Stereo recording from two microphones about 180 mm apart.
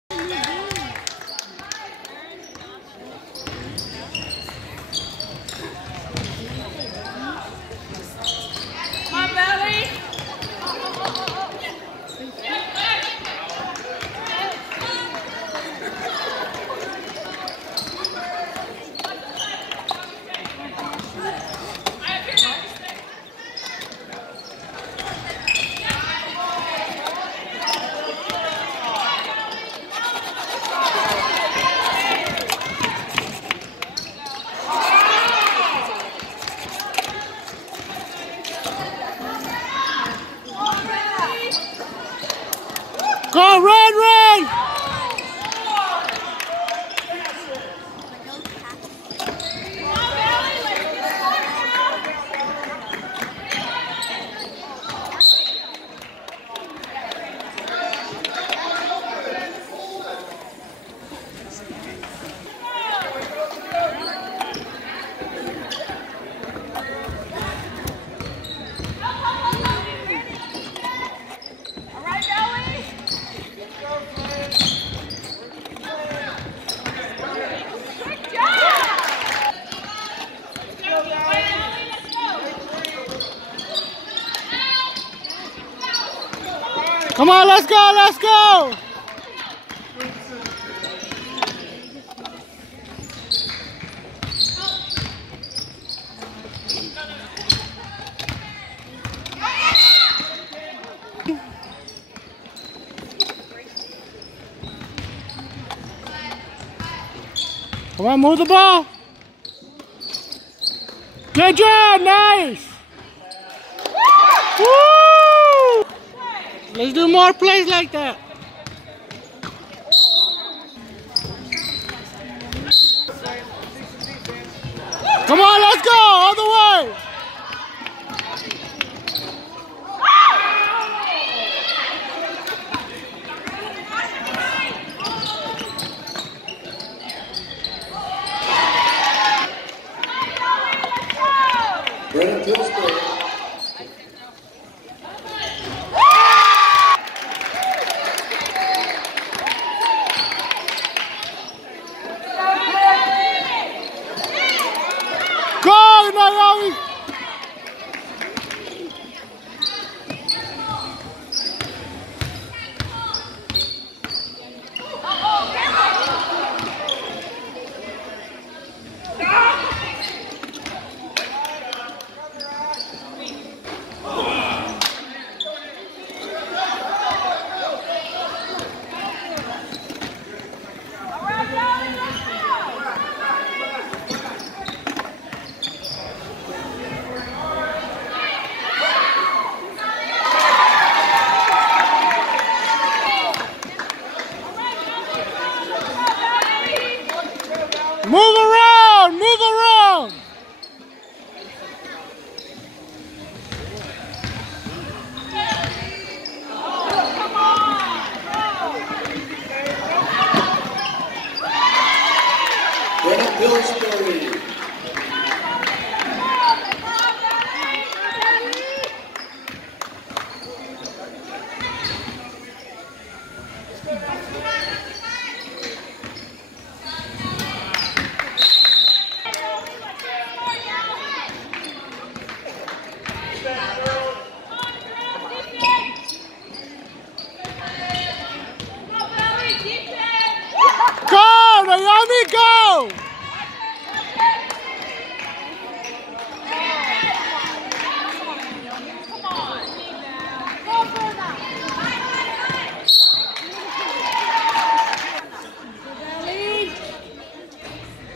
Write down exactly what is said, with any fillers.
Go, Red, Red! Come on, let's go, let's go! Come on, move the ball! Good job, nice! Woo! Let's do more plays like that. Come on, let's go all the way. Brennan Pillsbury. Go, Naomi! Move around! Move around! Come on! Brennan Pillsbury. Go, Naomi, go!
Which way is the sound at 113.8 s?
45° right (ahead or behind).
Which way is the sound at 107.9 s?
5° right (ahead or behind).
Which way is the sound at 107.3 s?
10° right (ahead or behind).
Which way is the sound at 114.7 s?
5° right (ahead or behind).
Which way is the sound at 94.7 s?
15° right (ahead or behind).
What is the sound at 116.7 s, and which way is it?
Speech, centre (ahead or behind).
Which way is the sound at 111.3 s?
5° right (ahead or behind).